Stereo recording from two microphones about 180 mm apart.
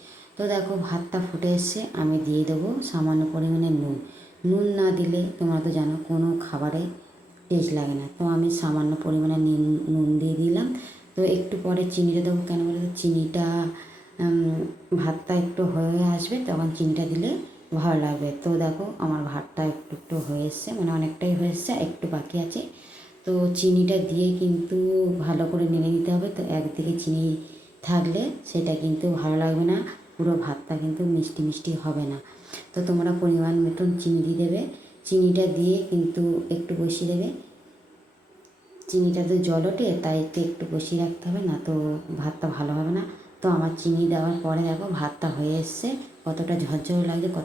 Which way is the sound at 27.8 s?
15° right (ahead or behind).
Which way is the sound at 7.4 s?
15° right (ahead or behind).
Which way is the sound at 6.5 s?
35° right (ahead or behind).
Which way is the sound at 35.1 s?
10° right (ahead or behind).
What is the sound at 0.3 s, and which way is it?
A woman's voice, 10° right (ahead or behind).